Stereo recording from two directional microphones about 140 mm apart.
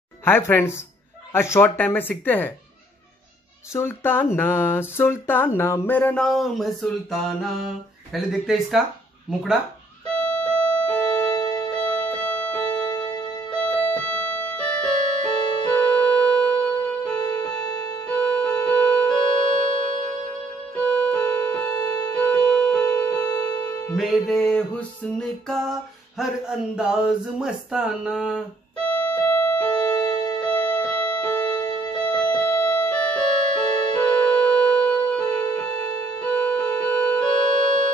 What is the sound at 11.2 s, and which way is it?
Music, 25° left (ahead or behind).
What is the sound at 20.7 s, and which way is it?
Music, 5° left (ahead or behind).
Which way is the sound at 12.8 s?
25° left (ahead or behind).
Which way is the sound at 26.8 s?
5° right (ahead or behind).